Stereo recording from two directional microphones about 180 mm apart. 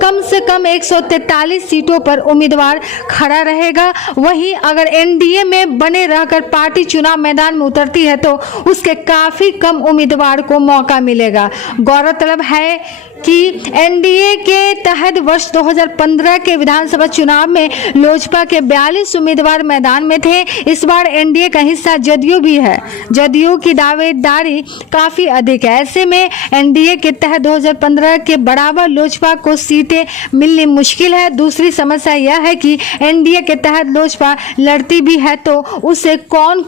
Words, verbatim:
कम से कम एक सौ तैंतालीस सीटों पर उम्मीदवार खड़ा रहेगा। वहीं अगर एनडीए में बने रहकर पार्टी चुनाव मैदान में उतरती है तो उसके काफी कम उम्मीदवार को मौका मिलेगा। गौरतलब है कि एनडीए के तहत वर्ष दो हज़ार पंद्रह के विधानसभा चुनाव में लोजपा के बयालीस उम्मीदवार मैदान में थे। इस बार एनडीए का हिस्सा जदयू भी है। जदयू की दावेदारी काफी अधिक है। ऐसे में एनडीए के तहत दो हज़ार पंद्रह के बराबर लोजपा को सीटें मिलनी मुश्किल है। दूसरी समस्या यह है कि एनडीए के तहत लोजपा लड़ती भी है तो उसे कौन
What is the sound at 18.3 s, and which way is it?
Speech, 45° left (ahead or behind).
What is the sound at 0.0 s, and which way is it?
A woman's voice, 40° left (ahead or behind).